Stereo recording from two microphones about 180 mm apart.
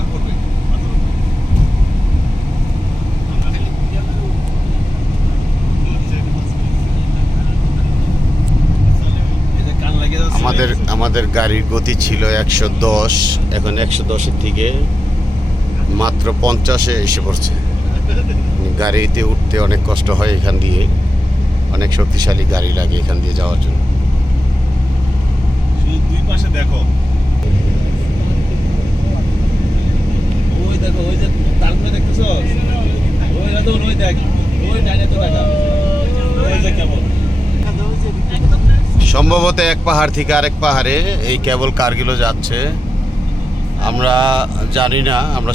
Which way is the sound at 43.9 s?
25° right (ahead or behind).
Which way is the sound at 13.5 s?
35° right (ahead or behind).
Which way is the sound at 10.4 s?
20° right (ahead or behind).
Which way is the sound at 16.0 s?
20° right (ahead or behind).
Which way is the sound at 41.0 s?
25° right (ahead or behind).